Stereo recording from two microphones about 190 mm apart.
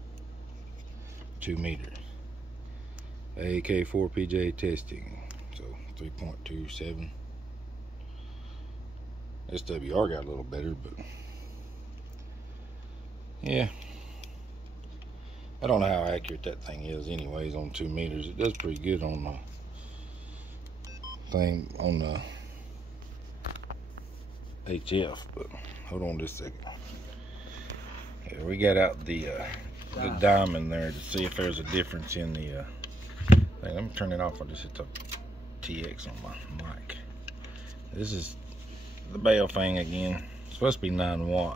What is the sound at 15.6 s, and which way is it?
Speech, centre (ahead or behind).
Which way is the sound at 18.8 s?
10° right (ahead or behind).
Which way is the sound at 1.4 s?
5° right (ahead or behind).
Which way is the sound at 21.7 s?
65° right (ahead or behind).